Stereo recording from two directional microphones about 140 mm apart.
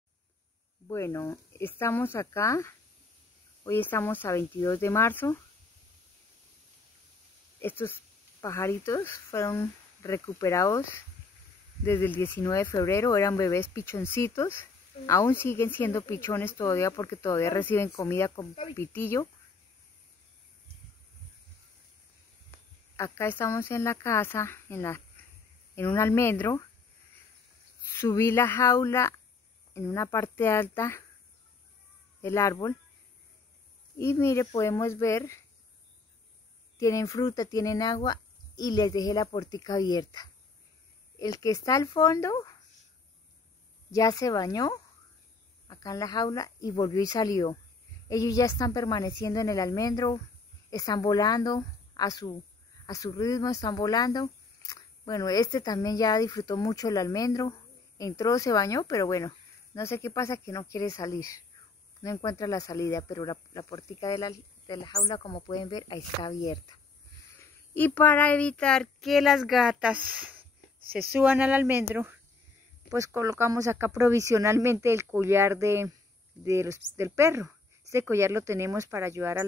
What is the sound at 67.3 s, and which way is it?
Speech, 15° left (ahead or behind).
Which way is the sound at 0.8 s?
20° left (ahead or behind).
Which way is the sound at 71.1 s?
15° right (ahead or behind).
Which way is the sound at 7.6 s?
15° left (ahead or behind).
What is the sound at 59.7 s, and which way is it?
Speech, 20° left (ahead or behind).